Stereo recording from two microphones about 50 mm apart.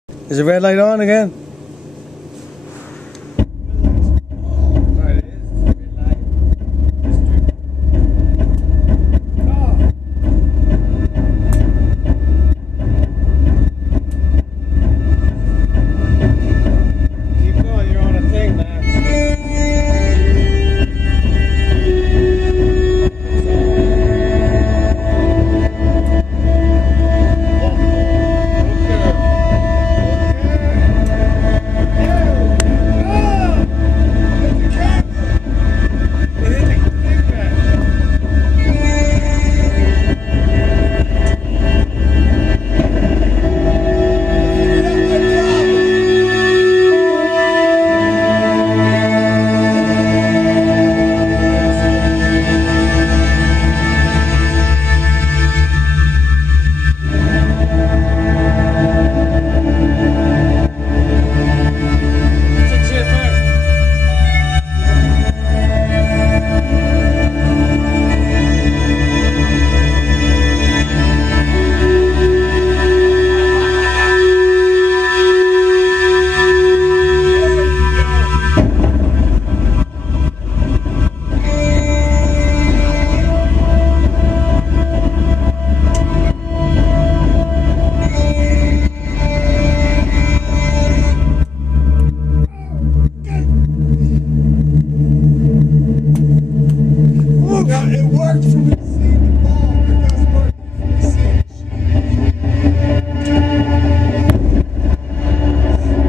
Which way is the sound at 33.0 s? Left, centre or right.
Centre.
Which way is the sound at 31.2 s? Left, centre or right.
Left.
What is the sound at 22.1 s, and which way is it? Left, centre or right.
Music, left.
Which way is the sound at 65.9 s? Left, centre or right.
Left.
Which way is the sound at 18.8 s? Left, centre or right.
Left.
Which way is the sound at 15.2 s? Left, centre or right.
Left.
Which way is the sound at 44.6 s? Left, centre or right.
Left.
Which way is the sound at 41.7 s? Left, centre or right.
Left.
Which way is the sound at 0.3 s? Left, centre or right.
Centre.